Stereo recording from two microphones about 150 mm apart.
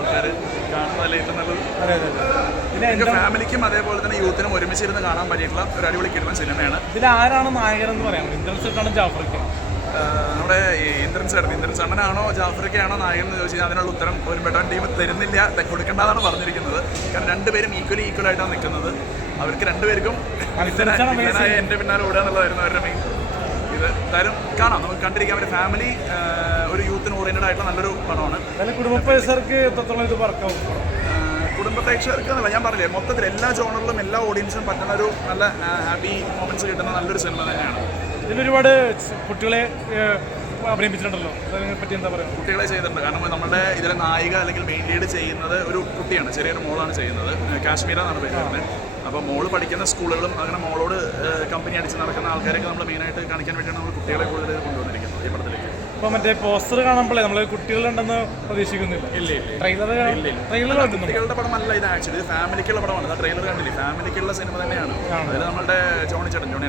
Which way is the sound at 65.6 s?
25° left (ahead or behind).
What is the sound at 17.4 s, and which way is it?
Speech, 15° left (ahead or behind).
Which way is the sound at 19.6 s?
15° left (ahead or behind).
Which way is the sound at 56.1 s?
15° right (ahead or behind).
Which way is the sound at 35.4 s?
25° left (ahead or behind).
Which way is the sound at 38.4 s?
10° right (ahead or behind).